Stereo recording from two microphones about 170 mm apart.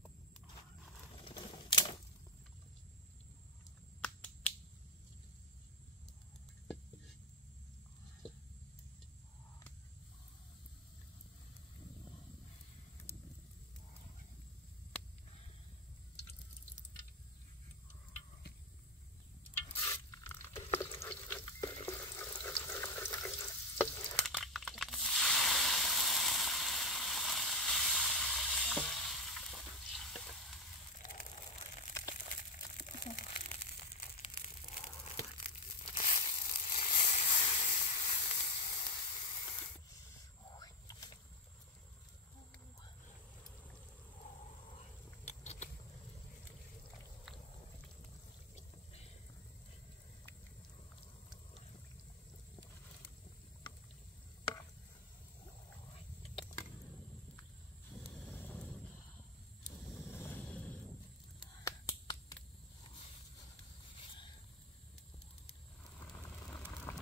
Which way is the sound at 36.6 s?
30° left (ahead or behind).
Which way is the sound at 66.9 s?
15° left (ahead or behind).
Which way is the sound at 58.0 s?
10° left (ahead or behind).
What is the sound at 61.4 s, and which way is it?
Finger snapping, 20° left (ahead or behind).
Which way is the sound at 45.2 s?
40° left (ahead or behind).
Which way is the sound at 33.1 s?
45° left (ahead or behind).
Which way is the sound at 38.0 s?
35° left (ahead or behind).